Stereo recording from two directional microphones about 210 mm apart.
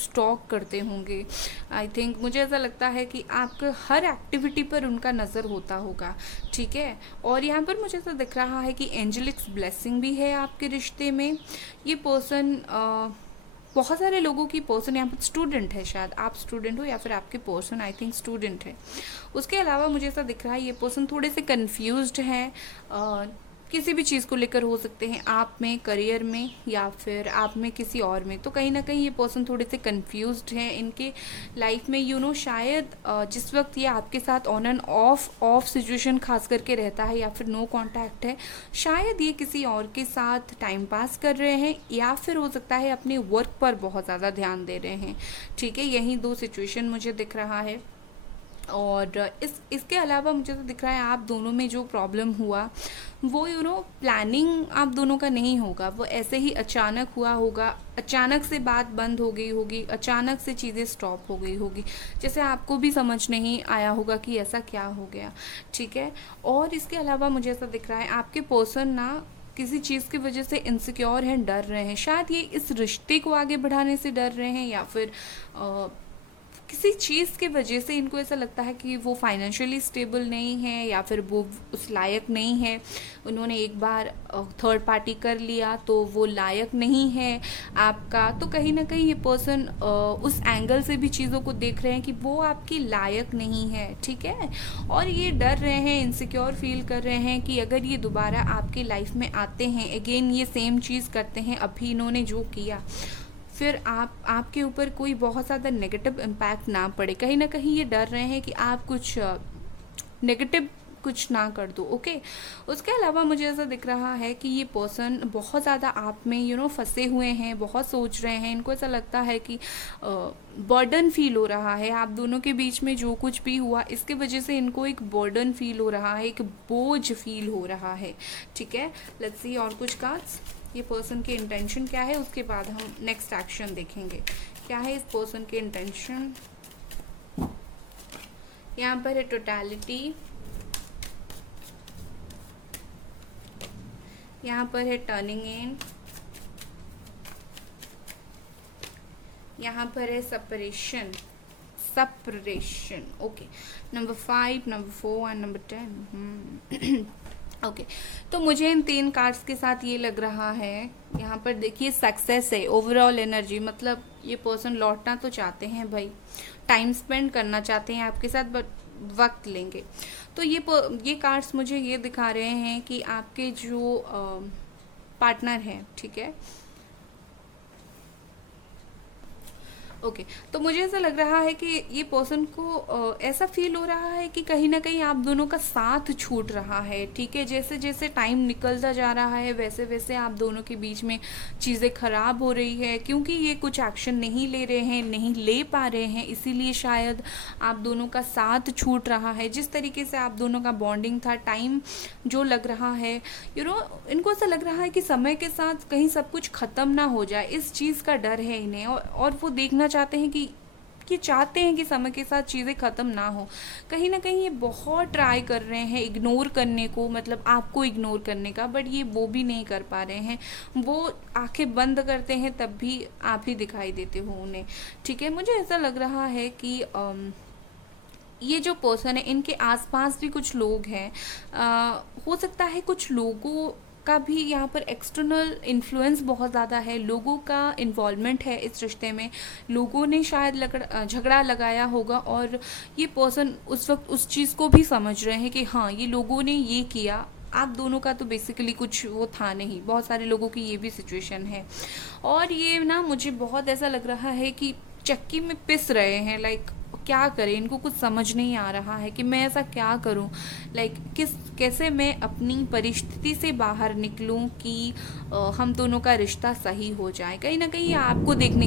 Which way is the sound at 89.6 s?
50° left (ahead or behind).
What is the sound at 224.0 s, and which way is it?
A woman's voice, 45° left (ahead or behind).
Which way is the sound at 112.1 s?
50° left (ahead or behind).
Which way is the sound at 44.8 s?
50° left (ahead or behind).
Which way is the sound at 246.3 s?
45° left (ahead or behind).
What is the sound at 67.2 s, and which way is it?
A woman's voice, 50° left (ahead or behind).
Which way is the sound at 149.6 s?
45° left (ahead or behind).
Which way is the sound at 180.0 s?
50° left (ahead or behind).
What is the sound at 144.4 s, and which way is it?
A woman's voice, 50° left (ahead or behind).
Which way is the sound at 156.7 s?
45° left (ahead or behind).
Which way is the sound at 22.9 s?
55° left (ahead or behind).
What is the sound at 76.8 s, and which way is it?
A woman's voice, 45° left (ahead or behind).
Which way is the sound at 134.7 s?
45° left (ahead or behind).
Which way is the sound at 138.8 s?
45° left (ahead or behind).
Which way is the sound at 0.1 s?
50° left (ahead or behind).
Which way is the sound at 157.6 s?
50° left (ahead or behind).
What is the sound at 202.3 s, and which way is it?
A woman's voice, 50° left (ahead or behind).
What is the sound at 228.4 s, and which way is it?
A woman's voice, 50° left (ahead or behind).